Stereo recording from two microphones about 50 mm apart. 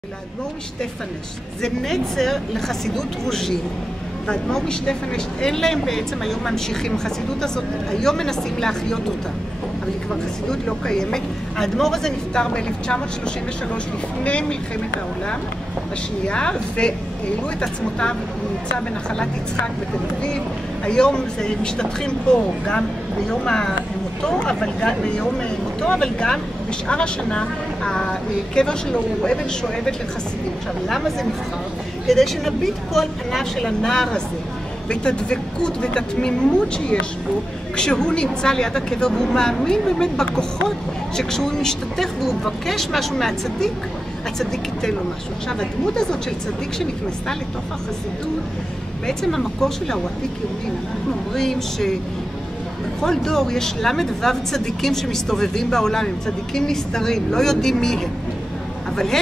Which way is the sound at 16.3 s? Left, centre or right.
Left.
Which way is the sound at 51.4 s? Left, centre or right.
Centre.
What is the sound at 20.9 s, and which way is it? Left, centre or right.
A woman's voice, centre.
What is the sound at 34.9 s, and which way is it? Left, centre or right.
A woman's voice, centre.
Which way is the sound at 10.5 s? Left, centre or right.
Centre.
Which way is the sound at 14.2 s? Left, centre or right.
Left.